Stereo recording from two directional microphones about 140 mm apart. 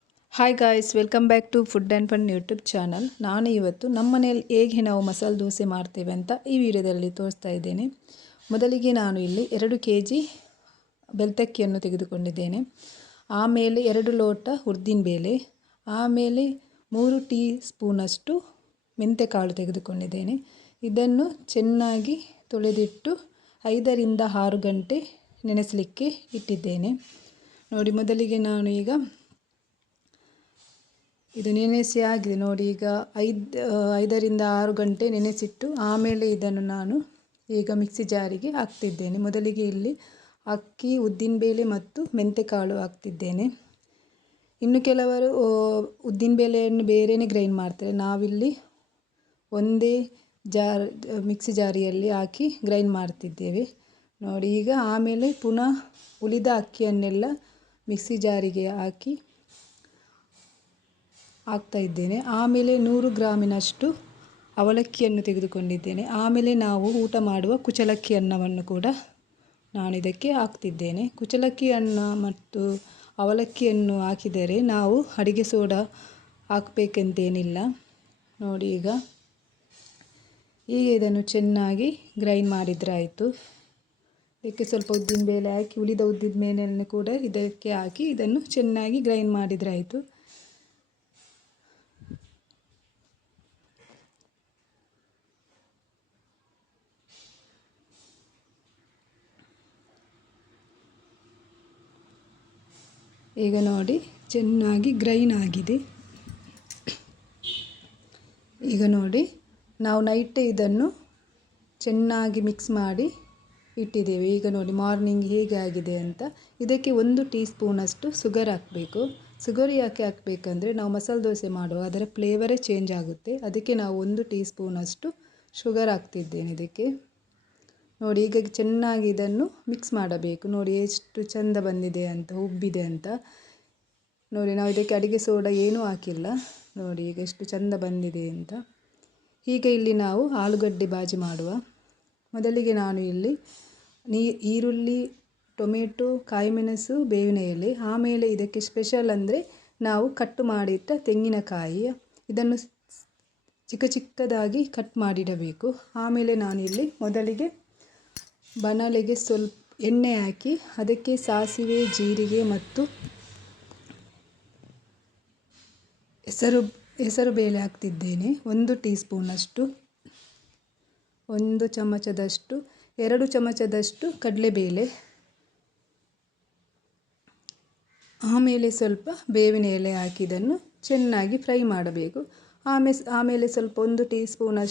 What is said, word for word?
Hi guys, welcome back to food and fun YouTube channel. ನಾನು ಇವತ್ತು ನಮ್ಮ ಮನೆಯಲ್ಲಿ ಹೇಗೆ ನಾವು ಮಸಾಲೆ ದೋಸೆ ಮಾಡ್ತೇವೆ ಅಂತ ಈ ವಿಡಿಯೋದಲ್ಲಿ ತೋರಿಸ್ತಾ ಇದ್ದೇನೆ. ಮೊದಲಿಗೆ ನಾನು ಇಲ್ಲಿ ಎರಡು ಕೆ ಜಿ ಬೆಳ್ತಕ್ಕಿಯನ್ನು ತೆಗೆದುಕೊಂಡಿದ್ದೇನೆ. ಆಮೇಲೆ ಎರಡು ಲೋಟ ಉದ್ದಿನ ಬೇಳೆ, ಆಮೇಲೆ ಮೂರು ಟೀ ಸ್ಪೂನಷ್ಟು ಮೆಂತೆಕಾಳು ತೆಗೆದುಕೊಂಡಿದ್ದೇನೆ. ಇದನ್ನು ಚೆನ್ನಾಗಿ ತೊಳೆದಿಟ್ಟು ಐದರಿಂದ ಆರು ಗಂಟೆ ನೆನೆಸಲಿಕ್ಕೆ ಇಟ್ಟಿದ್ದೇನೆ. ನೋಡಿ, ಮೊದಲಿಗೆ ನಾನು ಈಗ ಇದು ನೆನೆಸಿ ಆಗಿದೆ ನೋಡಿ. ಈಗ ಐದು ಐದರಿಂದ ಆರು ಗಂಟೆ ನೆನೆಸಿಟ್ಟು ಆಮೇಲೆ ಇದನ್ನು ನಾನು ಈಗ ಮಿಕ್ಸಿ ಜಾರಿಗೆ ಹಾಕ್ತಿದ್ದೇನೆ. ಮೊದಲಿಗೆ ಇಲ್ಲಿ ಅಕ್ಕಿ, ಉದ್ದಿನಬೇಳೆ ಮತ್ತು ಮೆಂತೆಕಾಳು ಹಾಕ್ತಿದ್ದೇನೆ. ಇನ್ನು ಕೆಲವರು ಉದ್ದಿನಬೇಳೆಯನ್ನು ಬೇರೆಯೇ ಗ್ರೈಂಡ್ ಮಾಡ್ತಾರೆ. ನಾವಿಲ್ಲಿ ಒಂದೇ ಜಾರ್ ಮಿಕ್ಸಿ ಜಾರಿಯಲ್ಲಿ ಹಾಕಿ ಗ್ರೈಂಡ್ ಮಾಡ್ತಿದ್ದೇವೆ ನೋಡಿ. ಈಗ ಆಮೇಲೆ ಪುನಃ ಉಳಿದ ಅಕ್ಕಿಯನ್ನೆಲ್ಲ ಮಿಕ್ಸಿ ಜಾರಿಗೆ ಹಾಕಿ ಹಾಕ್ತಾ ಇದ್ದೇನೆ. ಆಮೇಲೆ ನೂರು ಗ್ರಾಮಿನಷ್ಟು ಅವಲಕ್ಕಿಯನ್ನು ತೆಗೆದುಕೊಂಡಿದ್ದೇನೆ. ಆಮೇಲೆ ನಾವು ಊಟ ಮಾಡುವ ಕುಚಲಕ್ಕಿ ಅನ್ನವನ್ನು ಕೂಡ ನಾನು ಇದಕ್ಕೆ ಹಾಕ್ತಿದ್ದೇನೆ. ಕುಚಲಕ್ಕಿ ಅನ್ನ ಮತ್ತು ಅವಲಕ್ಕಿಯನ್ನು ಹಾಕಿದರೆ ನಾವು ಅಡಿಗೆ ಸೋಡಾ ಹಾಕಬೇಕಂತೇನಿಲ್ಲ ನೋಡಿ. ಈಗ ಈಗ ಇದನ್ನು ಚೆನ್ನಾಗಿ ಗ್ರೈಂಡ್ ಮಾಡಿದರೆ ಆಯಿತು. ಇದಕ್ಕೆ ಸ್ವಲ್ಪ ಉದ್ದಿನಬೇಳೆ ಹಾಕಿ ಉಳಿದ ಉದ್ದಿನ ಬೇಳೆಯನ್ನು ಕೂಡ ಇದಕ್ಕೆ ಹಾಕಿ ಇದನ್ನು ಚೆನ್ನಾಗಿ ಗ್ರೈಂಡ್ ಮಾಡಿದರೆ ಆಯಿತು. ಈಗ ನೋಡಿ, ಚೆನ್ನಾಗಿ ಗ್ರೈಂಡ್ ಆಗಿದೆ. ಈಗ ನೋಡಿ, ನಾವು ನೈಟೇ ಇದನ್ನು ಚೆನ್ನಾಗಿ ಮಿಕ್ಸ್ ಮಾಡಿ ಇಟ್ಟಿದ್ದೇವೆ. ಈಗ ನೋಡಿ ಮಾರ್ನಿಂಗ್ ಹೇಗೆ ಆಗಿದೆ ಅಂತ. ಇದಕ್ಕೆ ಒಂದು ಟೀ ಸ್ಪೂನಷ್ಟು ಶುಗರ್ ಹಾಕಬೇಕು. ಶುಗರ್ ಯಾಕೆ ಹಾಕಬೇಕಂದ್ರೆ ನಾವು ಮಸಾಲೆ ದೋಸೆ ಮಾಡುವ ಅದರ ಫ್ಲೇವರೇ ಚೇಂಜ್ ಆಗುತ್ತೆ. ಅದಕ್ಕೆ ನಾವು ಒಂದು ಟೀ ಸ್ಪೂನಷ್ಟು ಶುಗರ್ ಹಾಕ್ತಿದ್ದೇನೆ ಇದಕ್ಕೆ ನೋಡಿ. ಈಗ ಚೆನ್ನಾಗಿ ಇದನ್ನು ಮಿಕ್ಸ್ ಮಾಡಬೇಕು. ನೋಡಿ ಎಷ್ಟು ಚೆಂದ ಬಂದಿದೆ ಅಂತ, ಉಬ್ಬಿದೆ ಅಂತ ನೋಡಿ. ನಾವು ಇದಕ್ಕೆ ಅಡಿಗೆ ಸೋಡಾ ಏನೂ ಹಾಕಿಲ್ಲ ನೋಡಿ. ಈಗ ಎಷ್ಟು ಚೆಂದ ಬಂದಿದೆ ಅಂತ. ಈಗ ಇಲ್ಲಿ ನಾವು ಆಲೂಗಡ್ಡೆ ಬಾಜಿ ಮಾಡುವ. ಮೊದಲಿಗೆ ನಾನು ಇಲ್ಲಿ ನೀ ಈರುಳ್ಳಿ, ಟೊಮೆಟೊ, ಕಾಯಿಮೆಣಸು, ಬೇವಿನ ಎಲೆ, ಆಮೇಲೆ ಇದಕ್ಕೆ ಸ್ಪೆಷಲ್ ಅಂದರೆ ನಾವು ಕಟ್ ಮಾಡಿಟ್ಟ ತೆಂಗಿನಕಾಯಿ ಇದನ್ನು ಚಿಕ್ಕ ಚಿಕ್ಕದಾಗಿ ಕಟ್ ಮಾಡಿಡಬೇಕು. ಆಮೇಲೆ ನಾನು ಇಲ್ಲಿ ಮೊದಲಿಗೆ ಬಾಣಲೆಗೆ ಸ್ವಲ್ಪ ಎಣ್ಣೆ ಹಾಕಿ ಅದಕ್ಕೆ ಸಾಸಿವೆ, ಜೀರಿಗೆ ಮತ್ತು ಹೆಸರು ಹೆಸರು ಬೇಳೆ ಹಾಕ್ತಿದ್ದೇನೆ. ಒಂದು ಟೀ ಸ್ಪೂನಷ್ಟು, ಒಂದು ಚಮಚದಷ್ಟು, ಎರಡು ಚಮಚದಷ್ಟು ಕಡಲೆಬೇಳೆ, ಆಮೇಲೆ ಸ್ವಲ್ಪ ಬೇವಿನ ಎಲೆ ಹಾಕಿ ಇದನ್ನು ಚೆನ್ನಾಗಿ ಫ್ರೈ ಮಾಡಬೇಕು. ಆಮೇಲೆ ಆಮೇಲೆ ಸ್ವಲ್ಪ ಒಂದು ಟೀ ಸ್ಪೂನಷ್ಟು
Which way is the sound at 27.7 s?
75° left (ahead or behind).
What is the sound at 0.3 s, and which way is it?
A woman's voice, 50° left (ahead or behind).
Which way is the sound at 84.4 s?
40° left (ahead or behind).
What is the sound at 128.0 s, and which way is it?
Speech, 30° left (ahead or behind).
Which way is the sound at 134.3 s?
25° left (ahead or behind).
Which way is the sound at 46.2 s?
40° left (ahead or behind).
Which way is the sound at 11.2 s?
45° left (ahead or behind).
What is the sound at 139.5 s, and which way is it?
A woman's voice, 30° left (ahead or behind).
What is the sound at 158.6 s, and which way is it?
A woman's voice, 35° left (ahead or behind).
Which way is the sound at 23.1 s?
40° left (ahead or behind).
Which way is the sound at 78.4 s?
40° left (ahead or behind).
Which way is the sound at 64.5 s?
90° left.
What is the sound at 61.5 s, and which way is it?
Speech, 35° left (ahead or behind).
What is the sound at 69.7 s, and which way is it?
A woman's voice, 50° left (ahead or behind).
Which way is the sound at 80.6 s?
35° left (ahead or behind).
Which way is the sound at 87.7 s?
65° left (ahead or behind).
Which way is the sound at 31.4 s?
40° left (ahead or behind).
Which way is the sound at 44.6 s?
35° left (ahead or behind).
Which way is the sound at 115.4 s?
30° left (ahead or behind).